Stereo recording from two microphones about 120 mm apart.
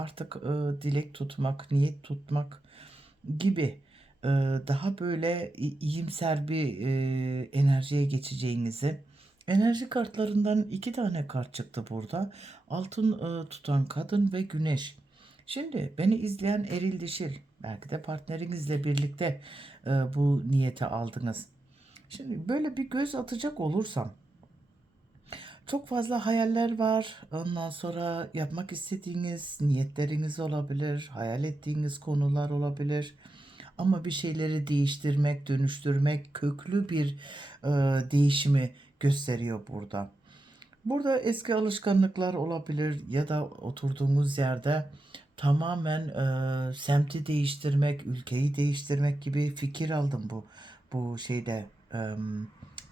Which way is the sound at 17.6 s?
50° right (ahead or behind).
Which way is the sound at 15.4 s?
55° right (ahead or behind).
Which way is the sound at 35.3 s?
45° right (ahead or behind).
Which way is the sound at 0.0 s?
50° right (ahead or behind).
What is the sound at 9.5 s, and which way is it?
Speech, 35° right (ahead or behind).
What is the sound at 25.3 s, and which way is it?
Speech, 45° right (ahead or behind).